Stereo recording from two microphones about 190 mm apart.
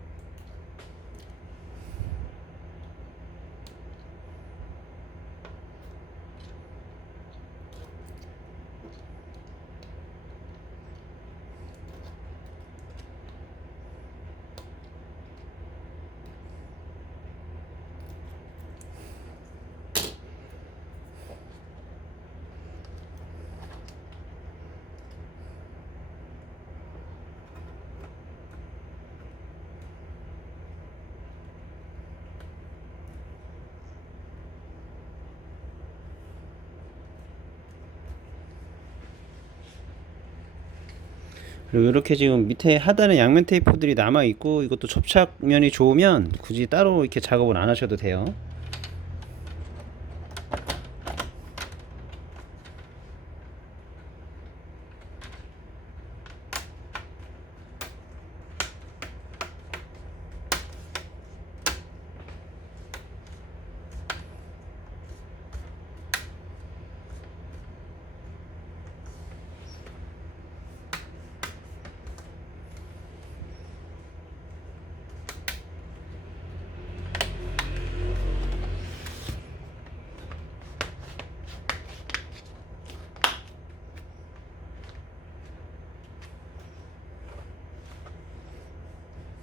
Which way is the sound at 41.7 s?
40° right (ahead or behind).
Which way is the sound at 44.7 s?
40° right (ahead or behind).